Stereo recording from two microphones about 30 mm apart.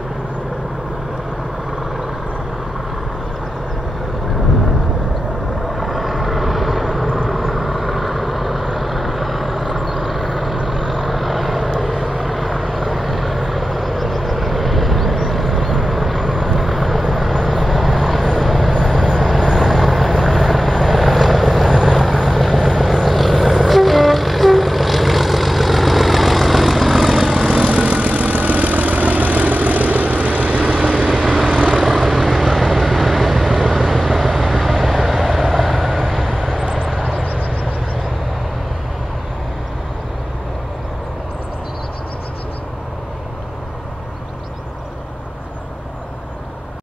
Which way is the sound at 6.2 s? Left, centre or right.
Centre.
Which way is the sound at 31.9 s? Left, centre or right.
Centre.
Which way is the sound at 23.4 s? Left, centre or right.
Centre.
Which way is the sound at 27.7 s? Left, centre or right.
Right.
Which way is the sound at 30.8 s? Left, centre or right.
Right.